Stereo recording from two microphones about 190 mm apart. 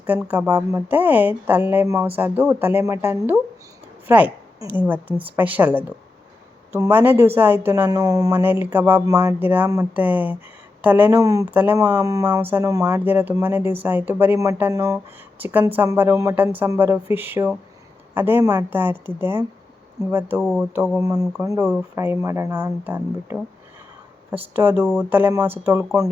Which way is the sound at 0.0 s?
10° right (ahead or behind).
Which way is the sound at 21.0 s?
20° right (ahead or behind).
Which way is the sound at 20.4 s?
Centre (ahead or behind).